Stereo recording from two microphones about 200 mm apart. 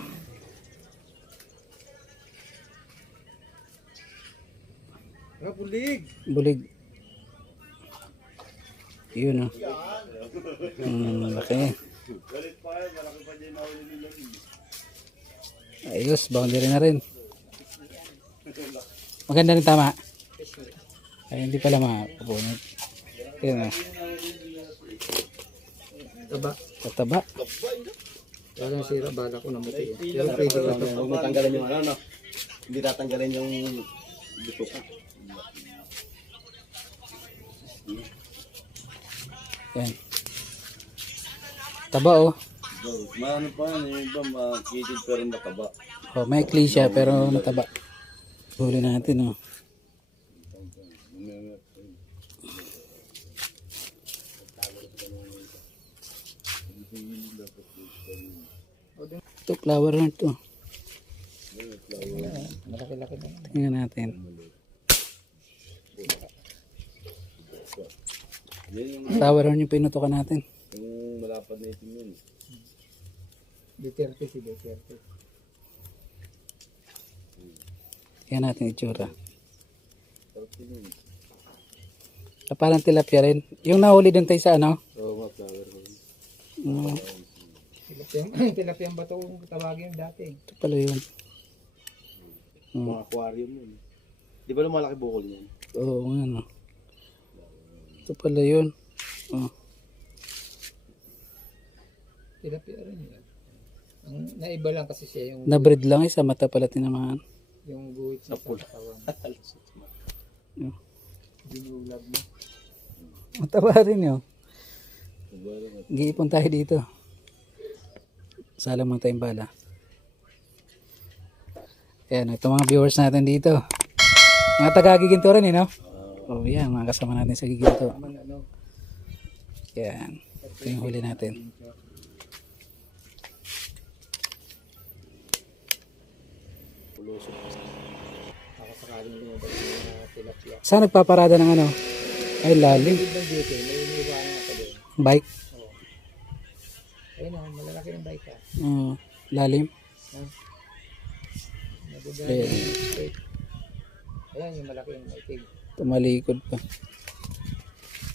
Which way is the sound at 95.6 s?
5° left (ahead or behind).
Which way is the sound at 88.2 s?
50° right (ahead or behind).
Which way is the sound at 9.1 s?
10° left (ahead or behind).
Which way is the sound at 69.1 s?
5° left (ahead or behind).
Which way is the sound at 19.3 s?
5° left (ahead or behind).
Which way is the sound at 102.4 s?
25° right (ahead or behind).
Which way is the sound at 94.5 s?
60° left (ahead or behind).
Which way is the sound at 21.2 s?
40° left (ahead or behind).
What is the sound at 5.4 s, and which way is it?
Speech, 55° left (ahead or behind).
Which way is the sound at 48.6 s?
10° left (ahead or behind).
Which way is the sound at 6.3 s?
10° left (ahead or behind).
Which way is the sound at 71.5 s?
45° right (ahead or behind).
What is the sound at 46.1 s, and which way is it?
Speech, 10° left (ahead or behind).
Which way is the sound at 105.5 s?
10° left (ahead or behind).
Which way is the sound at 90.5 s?
10° left (ahead or behind).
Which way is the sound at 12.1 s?
35° left (ahead or behind).